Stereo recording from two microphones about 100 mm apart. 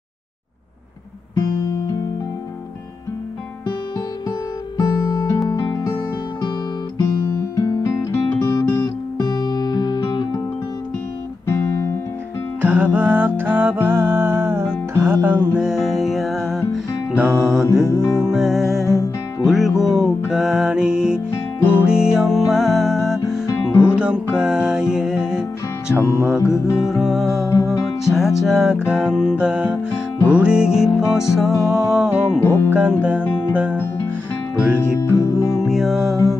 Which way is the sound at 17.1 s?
15° right (ahead or behind).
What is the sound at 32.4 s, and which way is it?
Music, 20° left (ahead or behind).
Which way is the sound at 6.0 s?
50° left (ahead or behind).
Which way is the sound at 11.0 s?
25° left (ahead or behind).